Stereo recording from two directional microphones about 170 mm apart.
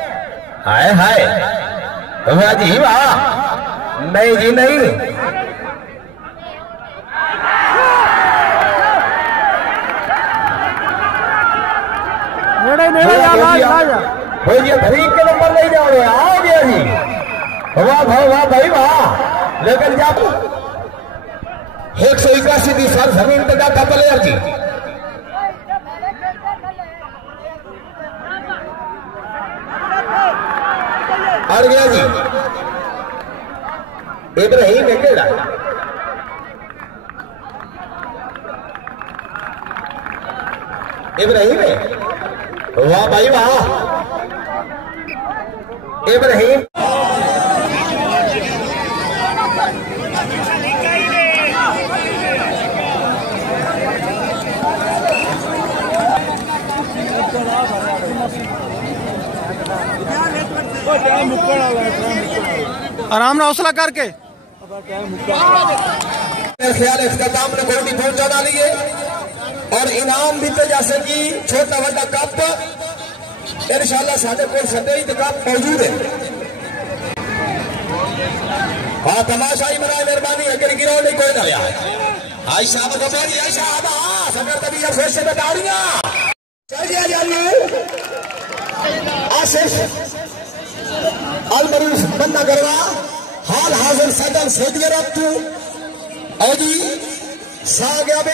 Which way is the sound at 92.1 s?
50° right (ahead or behind).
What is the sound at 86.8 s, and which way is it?
Speech, 55° left (ahead or behind).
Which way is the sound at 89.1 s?
50° left (ahead or behind).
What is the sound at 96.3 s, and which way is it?
A man's voice, 30° right (ahead or behind).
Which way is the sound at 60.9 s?
45° right (ahead or behind).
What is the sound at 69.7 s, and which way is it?
A man's voice, 25° left (ahead or behind).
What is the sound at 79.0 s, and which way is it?
A man's voice, 30° left (ahead or behind).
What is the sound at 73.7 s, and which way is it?
A man's voice, 30° left (ahead or behind).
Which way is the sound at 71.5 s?
25° left (ahead or behind).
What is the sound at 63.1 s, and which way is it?
Speech, 5° left (ahead or behind).